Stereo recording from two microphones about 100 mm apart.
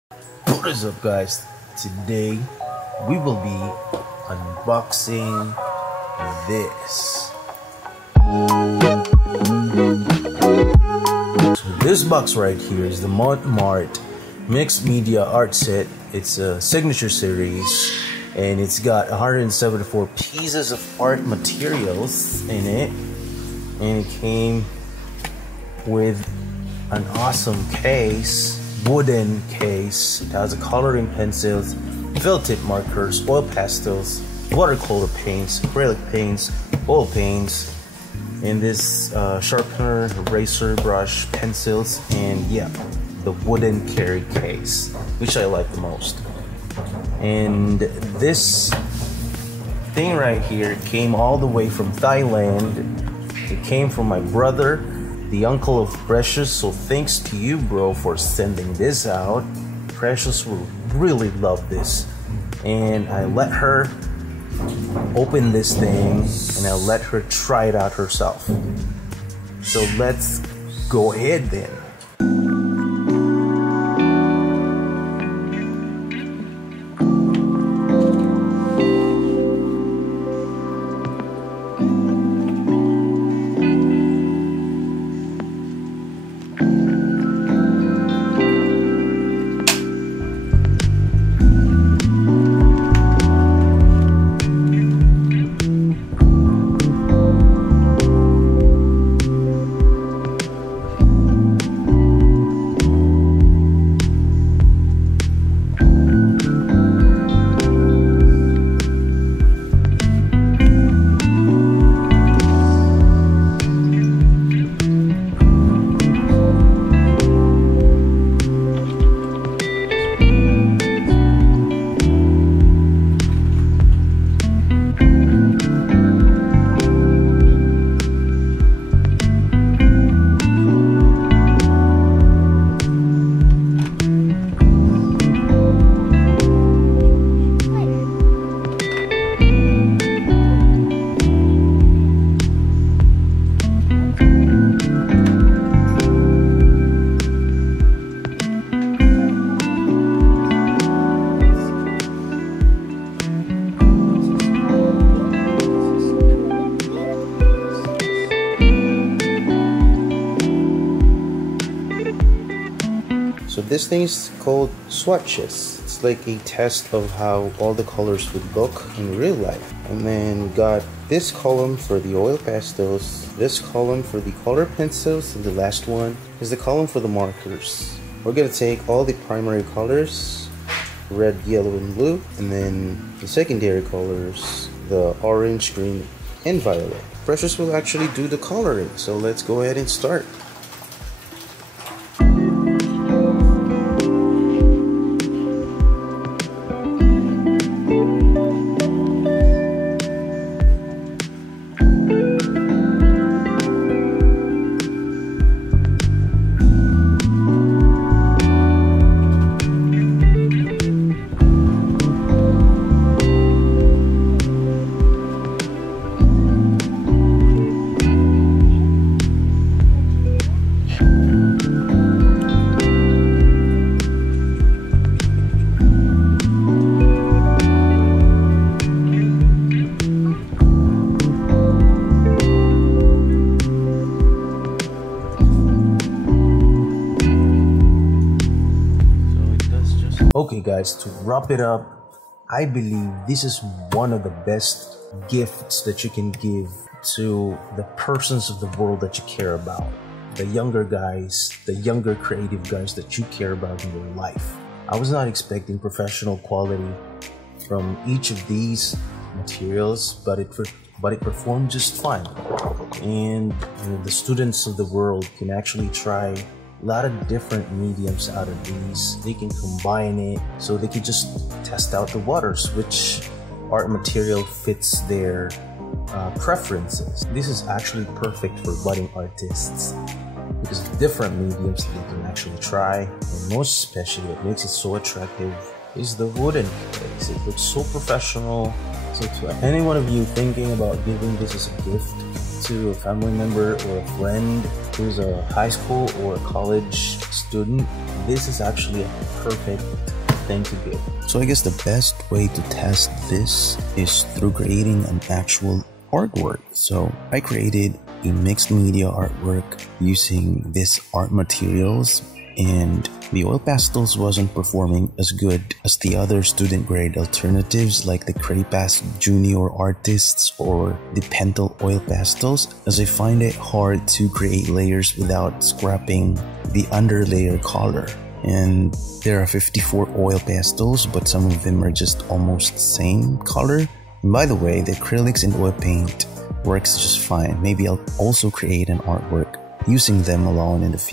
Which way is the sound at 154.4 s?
Centre (ahead or behind).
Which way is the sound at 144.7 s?
Centre (ahead or behind).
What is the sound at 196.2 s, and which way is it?
Music, centre (ahead or behind).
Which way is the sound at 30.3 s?
35° left (ahead or behind).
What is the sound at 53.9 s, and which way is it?
Speech, 10° left (ahead or behind).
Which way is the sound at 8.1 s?
Centre (ahead or behind).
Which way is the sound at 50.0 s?
15° left (ahead or behind).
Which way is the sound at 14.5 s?
30° left (ahead or behind).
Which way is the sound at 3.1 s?
5° left (ahead or behind).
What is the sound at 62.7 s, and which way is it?
Speech, 35° left (ahead or behind).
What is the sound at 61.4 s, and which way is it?
Speech, 30° left (ahead or behind).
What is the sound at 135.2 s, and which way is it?
Music, centre (ahead or behind).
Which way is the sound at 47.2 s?
40° left (ahead or behind).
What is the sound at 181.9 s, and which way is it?
Speech, centre (ahead or behind).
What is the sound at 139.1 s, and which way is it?
Music, centre (ahead or behind).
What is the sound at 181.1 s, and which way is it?
Speech, 10° right (ahead or behind).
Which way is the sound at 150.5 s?
Centre (ahead or behind).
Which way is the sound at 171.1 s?
5° right (ahead or behind).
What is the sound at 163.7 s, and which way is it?
Speech, 5° right (ahead or behind).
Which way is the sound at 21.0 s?
25° left (ahead or behind).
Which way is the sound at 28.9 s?
35° left (ahead or behind).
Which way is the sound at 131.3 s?
Centre (ahead or behind).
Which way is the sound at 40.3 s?
45° left (ahead or behind).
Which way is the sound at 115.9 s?
Centre (ahead or behind).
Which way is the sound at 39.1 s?
50° left (ahead or behind).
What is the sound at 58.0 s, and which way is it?
Speech, 30° left (ahead or behind).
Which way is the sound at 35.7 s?
40° left (ahead or behind).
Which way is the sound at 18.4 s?
35° left (ahead or behind).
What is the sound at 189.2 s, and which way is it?
Speech, 25° right (ahead or behind).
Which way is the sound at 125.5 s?
5° left (ahead or behind).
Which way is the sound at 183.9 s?
25° right (ahead or behind).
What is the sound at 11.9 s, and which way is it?
Speech, 30° left (ahead or behind).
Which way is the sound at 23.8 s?
35° left (ahead or behind).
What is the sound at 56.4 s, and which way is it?
Speech, 30° left (ahead or behind).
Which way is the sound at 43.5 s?
35° left (ahead or behind).